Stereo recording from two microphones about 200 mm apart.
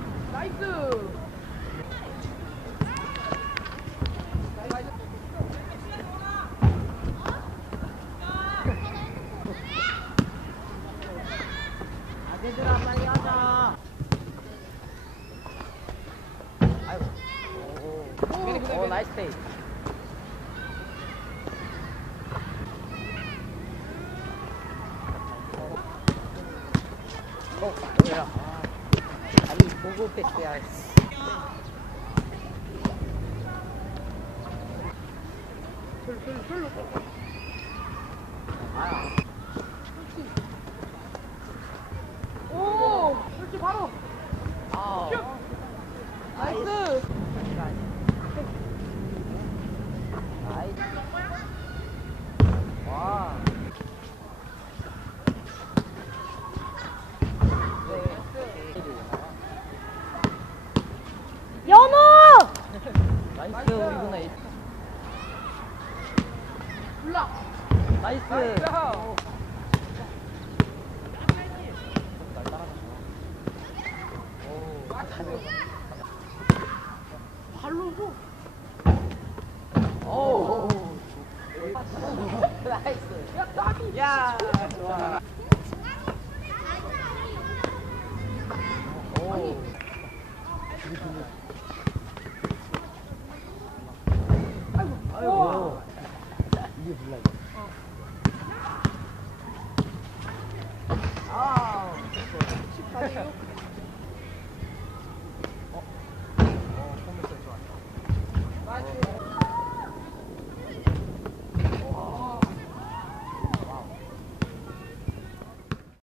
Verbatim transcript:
나이스. 얘들아 빨리 하자. 아이고. 오, 오, 오 나이스 페이. 어, 뭐야? 아니 보고 패스야. 술, 술, 술로. 아. 오, 그렇지 바로. 아. 나이스. 나이스. 와. 연우! 나이스. 이구나. 올라. 나이스. 나이스. 발로도. 오. 나이스. 야, 까비. 야, 좋아. 오. 아이고. 아이고. 이게 몰라 이거. 아. 십팔이요?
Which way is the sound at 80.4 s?
10° right (ahead or behind).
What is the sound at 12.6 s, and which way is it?
Basketball bounce, 55° right (ahead or behind).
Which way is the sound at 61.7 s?
5° left (ahead or behind).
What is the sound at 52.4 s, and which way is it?
Basketball bounce, 5° right (ahead or behind).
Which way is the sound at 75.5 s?
50° right (ahead or behind).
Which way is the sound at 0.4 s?
5° right (ahead or behind).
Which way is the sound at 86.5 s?
45° right (ahead or behind).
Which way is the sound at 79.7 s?
5° right (ahead or behind).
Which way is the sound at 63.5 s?
5° right (ahead or behind).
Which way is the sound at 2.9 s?
50° right (ahead or behind).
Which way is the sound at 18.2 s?
25° right (ahead or behind).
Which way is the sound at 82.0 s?
10° right (ahead or behind).